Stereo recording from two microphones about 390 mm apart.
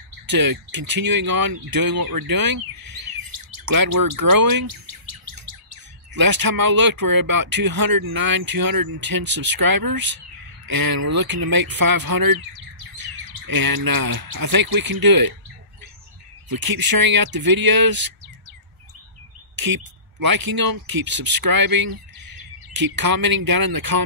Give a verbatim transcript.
to continuing on doing what we're doing. Glad we're growing. Last time I looked, we're about two hundred nine, two hundred ten subscribers, and we're looking to make five hundred, and uh, I think we can do it. If we keep sharing out the videos, keep liking them, keep subscribing, keep commenting down in the comments.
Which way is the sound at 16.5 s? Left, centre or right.
Right.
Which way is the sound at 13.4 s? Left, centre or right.
Right.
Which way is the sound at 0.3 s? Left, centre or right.
Right.